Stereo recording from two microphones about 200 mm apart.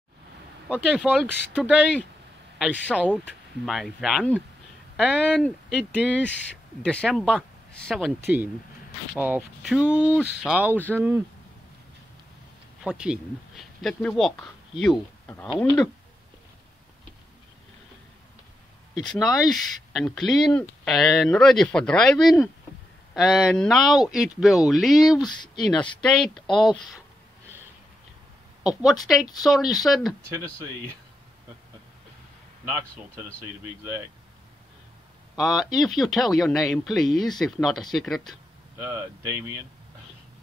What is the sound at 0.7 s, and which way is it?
Speech, centre (ahead or behind).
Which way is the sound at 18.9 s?
Centre (ahead or behind).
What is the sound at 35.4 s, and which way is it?
Speech, centre (ahead or behind).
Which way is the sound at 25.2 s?
20° left (ahead or behind).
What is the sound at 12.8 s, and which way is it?
Speech, 5° right (ahead or behind).